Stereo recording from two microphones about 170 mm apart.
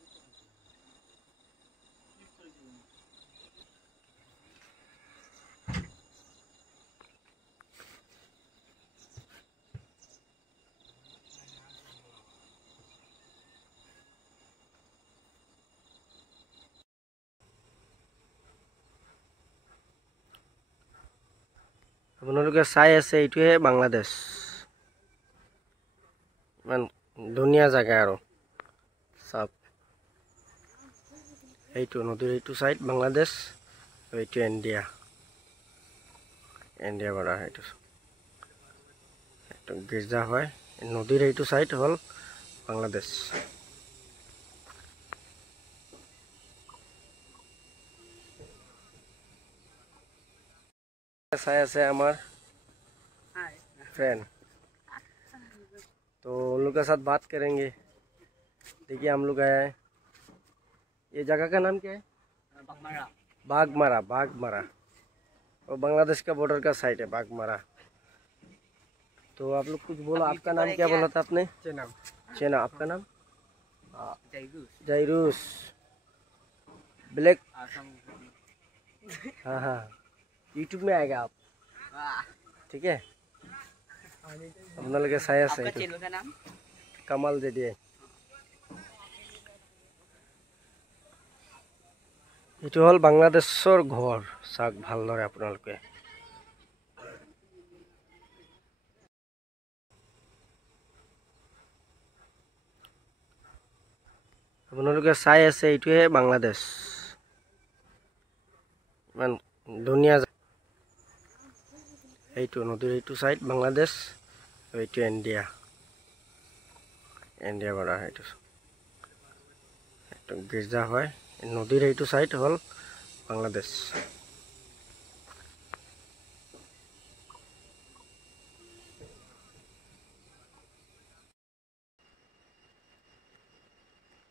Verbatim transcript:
আপোনালোকে চাই আছে এইটোহে বাংলাদেশ ইমান ধুনীয়া জায়গা আৰু সব এইটো নদীৰ এইটো সাইড বাংলাদেশ এইটো ইন্ডিয়া ইন্ডিয়া বৰ্ডাৰ এইটো এইটো গিৰ্জা হয় নদীৰ এইটো সাইড হল বাংলাদেশ চাই আছে আমার फ्रेंड तो उन लोग के साथ बात करेंगे। देखिए हम लोग आए हैं, ये जगह का नाम क्या है? बागमारा बागमारा बागमारा और बांग्लादेश का बॉर्डर का साइड है बागमारा। तो आप लोग कुछ बोलो, आपका नाम क्या बोला था आपने? चेना चेना आपका नाम? जायरूस ब्लैक। हाँ हाँ यूट्यूब में आएगा आप, ठीक है? अपना लगे साया से कमल दे दिए। ये हल बांग्लादेशर घर चाक भालदरे आपनालोके आपनालोके चाই আছে এইটোহে বাংলাদেশ ইমান ধুনীয়া এইটো নদীৰ এইটো সাইড বাংলাদেশ এইটো ইন্ডিয়া ইন্ডিয়া বৰ্ডাৰ এইটো এইটো গিৰ্জা হয় নদীৰ এইটো সাইড হল বাংলাদেশ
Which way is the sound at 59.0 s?
15° right (ahead or behind).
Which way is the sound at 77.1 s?
15° right (ahead or behind).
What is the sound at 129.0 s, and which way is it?
Music, 45° right (ahead or behind).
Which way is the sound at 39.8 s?
Centre (ahead or behind).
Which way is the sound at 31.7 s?
5° right (ahead or behind).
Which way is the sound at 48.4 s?
45° right (ahead or behind).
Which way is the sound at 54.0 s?
20° right (ahead or behind).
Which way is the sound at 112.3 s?
5° right (ahead or behind).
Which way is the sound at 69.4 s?
10° right (ahead or behind).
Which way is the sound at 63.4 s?
15° right (ahead or behind).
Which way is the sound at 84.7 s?
10° right (ahead or behind).